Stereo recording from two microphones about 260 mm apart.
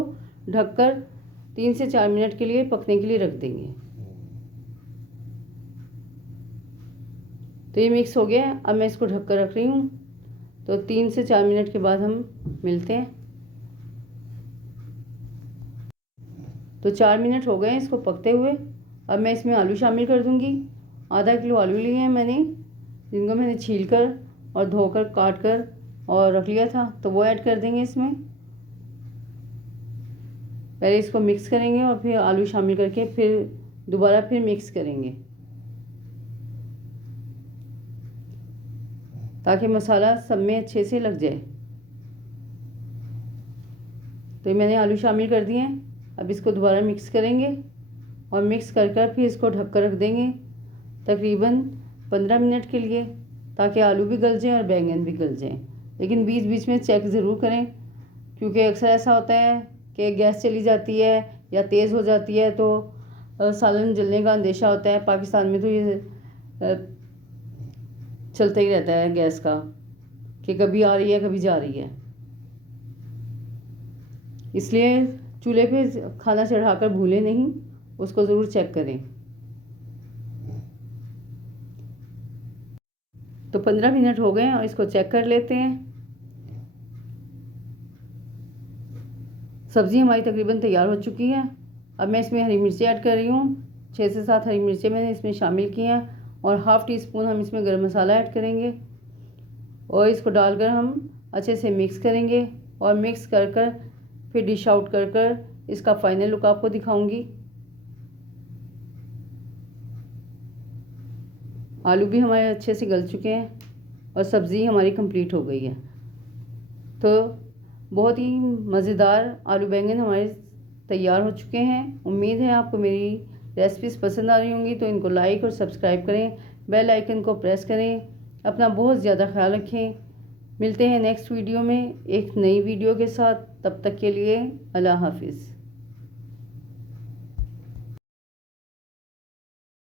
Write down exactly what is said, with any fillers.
ढककर तीन से चार मिनट के लिए पकने के लिए रख देंगे। तो ये मिक्स हो गया है। अब मैं इसको ढककर रख रही हूँ। तो तीन से चार मिनट के बाद हम मिलते हैं। तो चार मिनट हो गए इसको पकते हुए। अब मैं इसमें आलू शामिल कर दूँगी। आधा किलो आलू लिए हैं मैंने, जिनको मैंने छील कर और धोकर काट कर और रख लिया था, तो वो ऐड कर देंगे इसमें। पहले इसको मिक्स करेंगे और फिर आलू शामिल करके फिर दोबारा फिर मिक्स करेंगे, ताकि मसाला सब में अच्छे से लग जाए। तो ये मैंने आलू शामिल कर दिए हैं। अब इसको दोबारा मिक्स करेंगे और मिक्स कर कर फिर इसको ढक कर रख देंगे तकरीबन पंद्रह मिनट के लिए, ताकि आलू भी गल जाएं और बैंगन भी गल जाएं। लेकिन बीच बीच में चेक ज़रूर करें, क्योंकि अक्सर ऐसा होता है कि गैस चली जाती है या तेज़ हो जाती है तो सालन जलने का अंदेशा होता है। पाकिस्तान में तो ये चलता ही रहता है गैस का, कि कभी आ रही है कभी जा रही है। इसलिए चूल्हे पे खाना चढ़ाकर भूलें नहीं, उसको ज़रूर चेक करें। तो पंद्रह मिनट हो गए और इसको चेक कर लेते हैं। सब्ज़ी हमारी तकरीबन तैयार हो चुकी है। अब मैं इसमें हरी मिर्ची ऐड कर रही हूँ। छः से सात हरी मिर्चें मैंने इसमें शामिल की हैं और हाफ़ टी स्पून हम इसमें गरम मसाला ऐड करेंगे और इसको डालकर हम अच्छे से मिक्स करेंगे और मिक्स कर कर फिर डिश आउट कर कर इसका फाइनल लुक आपको दिखाऊंगी। आलू भी हमारे अच्छे से गल चुके हैं और सब्ज़ी हमारी कंप्लीट हो गई है। तो बहुत ही मज़ेदार आलू बैंगन हमारे तैयार हो चुके हैं। उम्मीद है आपको मेरी रेसिपीज़ पसंद आ रही होंगी। तो इनको लाइक और सब्सक्राइब करें, बेल आइकन को प्रेस करें। अपना बहुत ज़्यादा ख्याल रखें। मिलते हैं नेक्स्ट वीडियो में एक नई वीडियो के साथ। तब तक के लिए अल्लाह हाफिज़।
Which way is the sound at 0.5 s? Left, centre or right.
Right.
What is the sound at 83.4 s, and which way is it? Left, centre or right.
Speech, right.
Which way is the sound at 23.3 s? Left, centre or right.
Right.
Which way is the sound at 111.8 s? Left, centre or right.
Right.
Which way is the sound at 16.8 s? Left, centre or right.
Right.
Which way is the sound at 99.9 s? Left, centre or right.
Right.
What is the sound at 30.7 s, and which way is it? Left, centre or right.
Speech, right.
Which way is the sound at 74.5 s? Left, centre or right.
Right.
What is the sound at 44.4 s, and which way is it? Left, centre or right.
Speech, right.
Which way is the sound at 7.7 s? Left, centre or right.
Right.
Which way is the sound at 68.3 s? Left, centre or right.
Right.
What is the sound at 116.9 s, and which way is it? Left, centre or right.
A woman's voice, right.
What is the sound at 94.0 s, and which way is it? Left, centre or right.
A woman's voice, right.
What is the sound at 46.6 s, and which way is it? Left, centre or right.
A woman's voice, right.